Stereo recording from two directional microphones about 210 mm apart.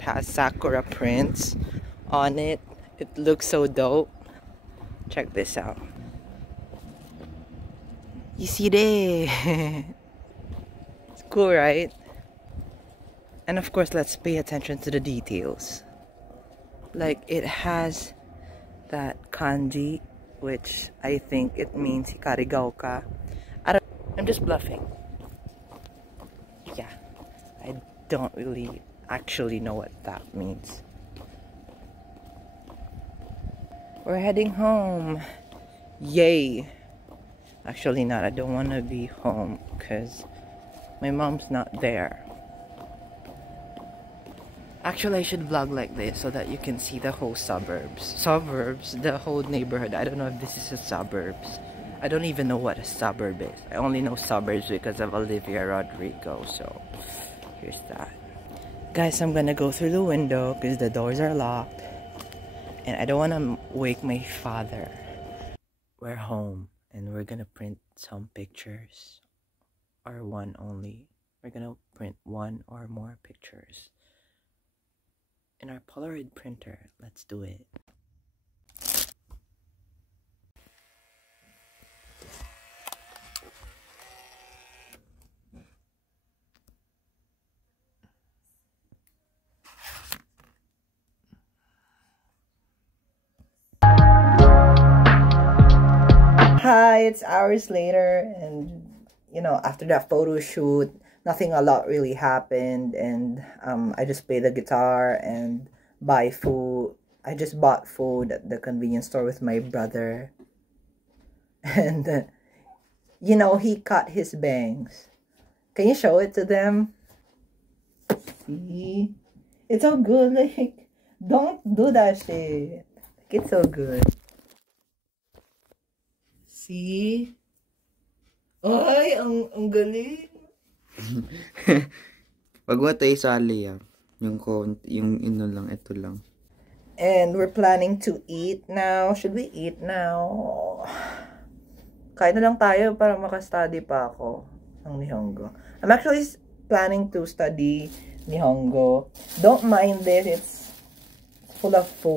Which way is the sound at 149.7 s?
5° right (ahead or behind).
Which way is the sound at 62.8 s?
Centre (ahead or behind).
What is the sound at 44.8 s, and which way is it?
Speech, 5° right (ahead or behind).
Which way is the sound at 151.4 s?
15° right (ahead or behind).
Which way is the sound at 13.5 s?
5° right (ahead or behind).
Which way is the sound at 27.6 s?
10° right (ahead or behind).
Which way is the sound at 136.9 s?
Centre (ahead or behind).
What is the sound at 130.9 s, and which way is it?
Speech, 20° right (ahead or behind).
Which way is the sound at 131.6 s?
5° right (ahead or behind).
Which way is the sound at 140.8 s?
Centre (ahead or behind).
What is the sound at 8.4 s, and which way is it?
Speech, centre (ahead or behind).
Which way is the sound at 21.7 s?
10° right (ahead or behind).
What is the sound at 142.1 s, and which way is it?
Speech, centre (ahead or behind).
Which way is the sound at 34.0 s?
10° right (ahead or behind).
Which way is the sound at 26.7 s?
5° right (ahead or behind).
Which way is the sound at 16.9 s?
Centre (ahead or behind).